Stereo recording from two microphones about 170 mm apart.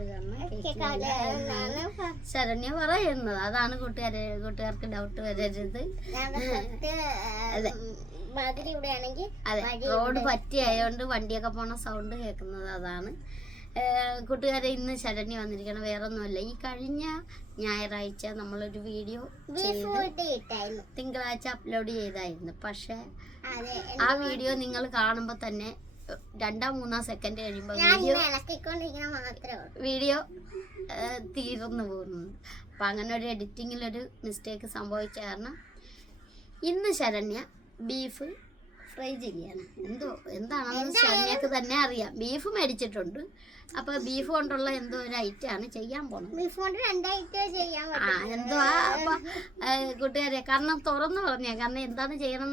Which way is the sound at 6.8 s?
15° right (ahead or behind).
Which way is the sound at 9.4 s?
5° left (ahead or behind).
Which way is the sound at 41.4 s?
Centre (ahead or behind).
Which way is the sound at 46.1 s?
15° right (ahead or behind).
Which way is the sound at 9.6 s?
15° right (ahead or behind).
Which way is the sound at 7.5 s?
Centre (ahead or behind).